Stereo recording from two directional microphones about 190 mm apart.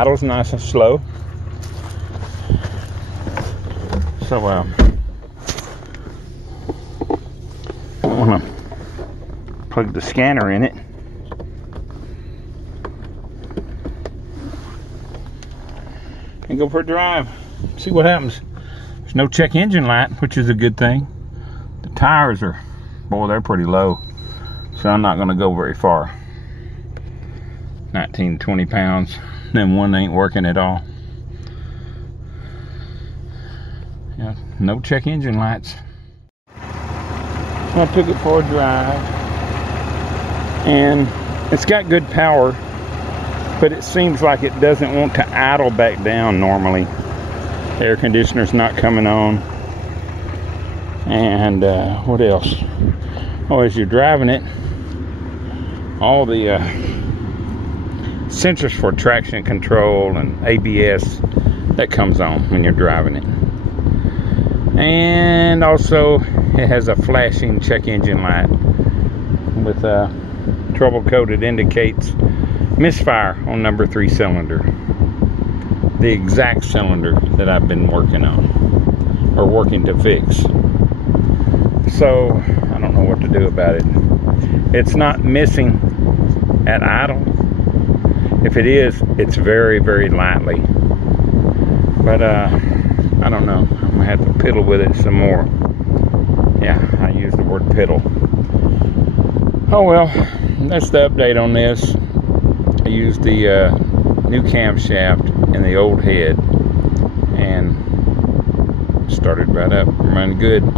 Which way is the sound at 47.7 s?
25° right (ahead or behind).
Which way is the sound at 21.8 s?
15° right (ahead or behind).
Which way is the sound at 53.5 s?
25° right (ahead or behind).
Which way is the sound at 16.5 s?
25° right (ahead or behind).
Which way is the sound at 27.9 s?
20° left (ahead or behind).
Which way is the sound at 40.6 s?
20° right (ahead or behind).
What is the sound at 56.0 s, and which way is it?
Speech, 30° right (ahead or behind).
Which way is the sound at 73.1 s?
5° right (ahead or behind).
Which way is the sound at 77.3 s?
30° right (ahead or behind).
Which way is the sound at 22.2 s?
15° right (ahead or behind).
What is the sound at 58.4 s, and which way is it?
Speech, 20° right (ahead or behind).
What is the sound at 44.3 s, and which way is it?
Speech, 15° right (ahead or behind).